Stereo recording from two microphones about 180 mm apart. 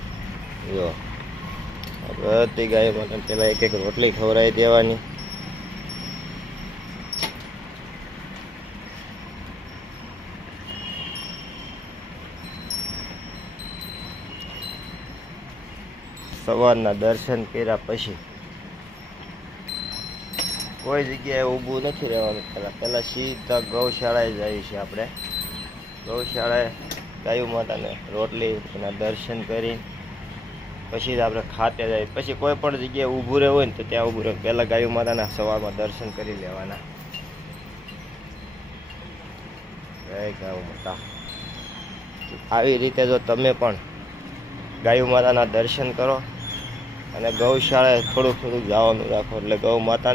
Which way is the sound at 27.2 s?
15° right (ahead or behind).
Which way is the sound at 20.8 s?
5° right (ahead or behind).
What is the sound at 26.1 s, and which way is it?
Speech, centre (ahead or behind).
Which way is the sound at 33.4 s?
10° right (ahead or behind).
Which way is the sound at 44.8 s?
15° right (ahead or behind).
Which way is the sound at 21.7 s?
25° right (ahead or behind).